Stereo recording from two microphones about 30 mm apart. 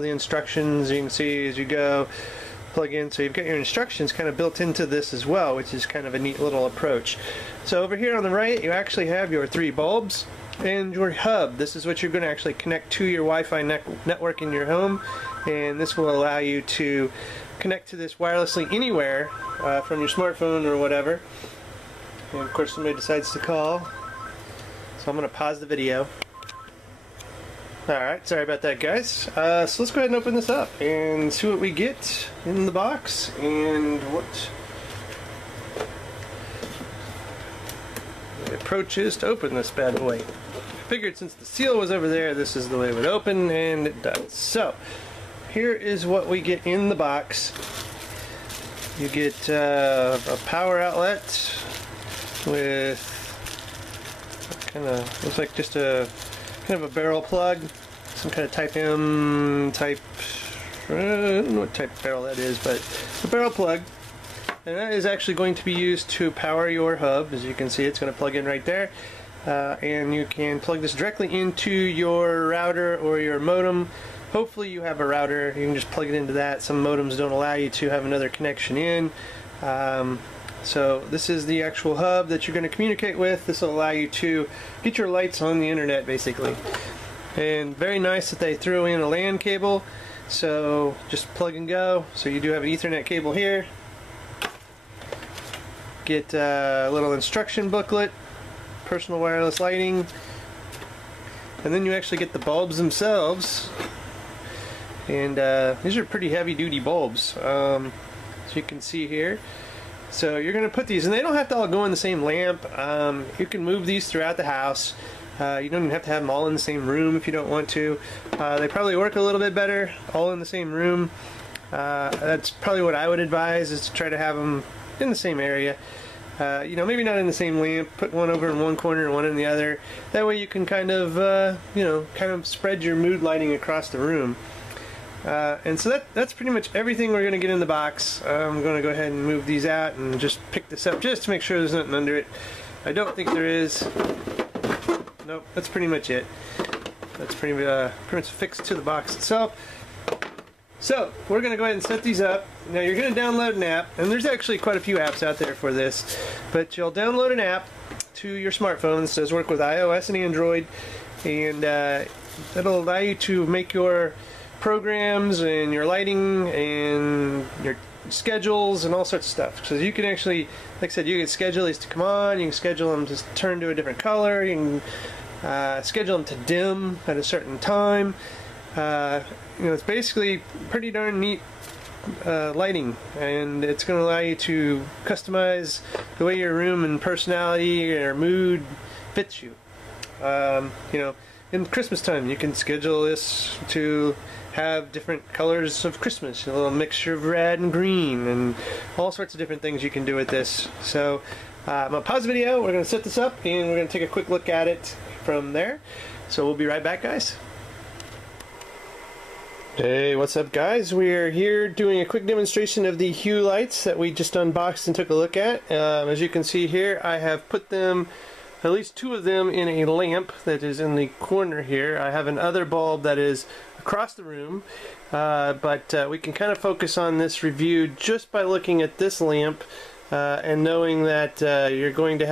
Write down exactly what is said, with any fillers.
The instructions you can see as you go, plug in, so you've got your instructions kind of built into this as well, which is kind of a neat little approach. So over here on the right you actually have your three bulbs and your hub. This is what you're going to actually connect to your Wi-Fi ne network in your home, and this will allow you to connect to this wirelessly anywhere uh, from your smartphone or whatever. And of course somebody decides to call, so I'm going to pause the video. Alright, sorry about that, guys. Uh, so let's go ahead and open this up and see what we get in the box and what the approach is to open this bad boy. I figured since the seal was over there, this is the way it would open, and it does. So, here is what we get in the box. You get uh, a power outlet with kind of, looks like just a kind of a barrel plug, some kind of type M type, uh, I don't know what type of barrel that is, but a barrel plug, and that is actually going to be used to power your hub. As you can see, it's going to plug in right there, uh, and you can plug this directly into your router or your modem. Hopefully you have a router, you can just plug it into that. Some modems don't allow you to have another connection in. Um, So this is the actual hub that you're going to communicate with. This will allow you to get your lights on the internet, basically. And very nice that they threw in a LAN cable, so just plug and go. So you do have an Ethernet cable here. Get a little instruction booklet, personal wireless lighting, and then you actually get the bulbs themselves. And uh, these are pretty heavy duty bulbs, um, as you can see here. So you're going to put these, and they don't have to all go in the same lamp. Um, you can move these throughout the house. Uh, you don't even have to have them all in the same room if you don't want to. Uh, they probably work a little bit better all in the same room. Uh, that's probably what I would advise, is to try to have them in the same area. Uh, you know, maybe not in the same lamp. Put one over in one corner and one in the other. That way you can kind of, uh, you know, kind of spread your mood lighting across the room. Uh, and so that, that's pretty much everything we're going to get in the box. Uh, I'm going to go ahead and move these out and just pick this up just to make sure there's nothing under it. I don't think there is. Nope, that's pretty much it. That's pretty, uh, pretty much fixed to the box itself. So, we're going to go ahead and set these up. Now you're going to download an app, and there's actually quite a few apps out there for this, but you'll download an app to your smartphone. This does work with iOS and Android, and uh, that'll allow you to make your programs and your lighting and your schedules and all sorts of stuff. So you can actually, like I said, you can schedule these to come on, you can schedule them to turn to a different color, you can uh, schedule them to dim at a certain time. Uh, you know, it's basically pretty darn neat uh, lighting, and it's going to allow you to customize the way your room and personality or mood fits you. Um, you know, in Christmas time you can schedule this to have different colors of Christmas, a little mixture of red and green, and all sorts of different things you can do with this. So uh, I'm going to pause the video, we're going to set this up, and we're going to take a quick look at it from there. So we'll be right back, guys. Hey, what's up, guys? We're here doing a quick demonstration of the Hue lights that we just unboxed and took a look at. Um, as you can see here, I have put them, at least two of them, in a lamp that is in the corner here. I have another bulb that is across the room, uh, but uh, we can kind of focus on this review just by looking at this lamp uh, and knowing that uh, you're going to have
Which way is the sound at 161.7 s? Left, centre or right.
Left.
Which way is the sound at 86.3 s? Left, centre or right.
Centre.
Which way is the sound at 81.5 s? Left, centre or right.
Left.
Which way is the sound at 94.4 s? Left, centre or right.
Centre.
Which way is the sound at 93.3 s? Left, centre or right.
Left.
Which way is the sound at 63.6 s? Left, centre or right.
Left.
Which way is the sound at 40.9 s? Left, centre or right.
Left.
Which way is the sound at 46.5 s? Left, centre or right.
Left.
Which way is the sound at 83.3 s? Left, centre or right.
Left.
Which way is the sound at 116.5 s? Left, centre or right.
Left.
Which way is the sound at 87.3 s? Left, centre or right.
Left.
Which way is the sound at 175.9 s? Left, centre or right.
Left.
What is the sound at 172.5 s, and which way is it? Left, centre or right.
Speech, centre.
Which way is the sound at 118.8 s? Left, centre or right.
Left.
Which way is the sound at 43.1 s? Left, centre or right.
Left.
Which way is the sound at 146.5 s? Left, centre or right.
Centre.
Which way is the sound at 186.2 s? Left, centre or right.
Left.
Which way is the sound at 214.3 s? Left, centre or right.
Centre.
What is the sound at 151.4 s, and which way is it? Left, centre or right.
A man's voice, left.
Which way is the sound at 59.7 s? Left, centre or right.
Left.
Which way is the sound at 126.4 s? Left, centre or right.
Left.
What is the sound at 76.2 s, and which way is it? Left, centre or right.
Speech, left.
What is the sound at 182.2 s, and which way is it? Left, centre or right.
Speech, left.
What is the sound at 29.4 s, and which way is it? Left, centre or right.
Speech, left.